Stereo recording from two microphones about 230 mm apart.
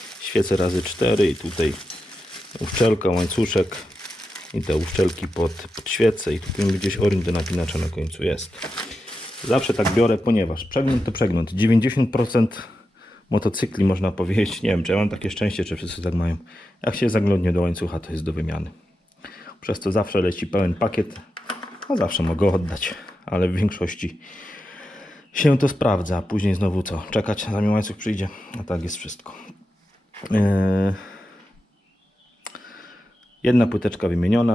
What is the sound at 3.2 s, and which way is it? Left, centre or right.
Speech, centre.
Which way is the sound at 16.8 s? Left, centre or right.
Left.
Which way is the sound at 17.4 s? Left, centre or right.
Left.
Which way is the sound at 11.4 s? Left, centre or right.
Left.